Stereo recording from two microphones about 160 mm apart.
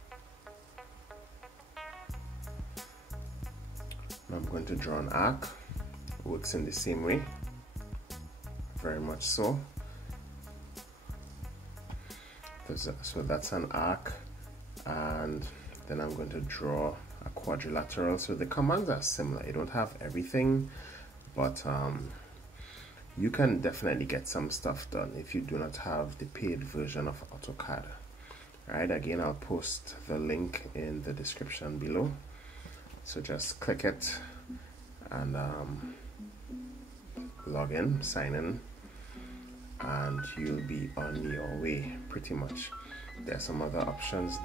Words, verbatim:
Now I'm going to draw an arc. It works in the same way, very much so. So that's an arc, and then I'm going to draw a quadrilateral. So the commands are similar. You don't have everything, but um, you can definitely get some stuff done if you do not have the paid version of AutoCAD. Alright, again, I'll post the link in the description below. So just click it and um, log in, sign in, and you'll be on your way pretty much. There's some other options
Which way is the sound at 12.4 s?
15° left (ahead or behind).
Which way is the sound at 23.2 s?
10° left (ahead or behind).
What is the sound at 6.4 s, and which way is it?
Speech, 20° left (ahead or behind).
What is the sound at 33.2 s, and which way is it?
Speech, 15° left (ahead or behind).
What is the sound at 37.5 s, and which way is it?
Speech, 15° left (ahead or behind).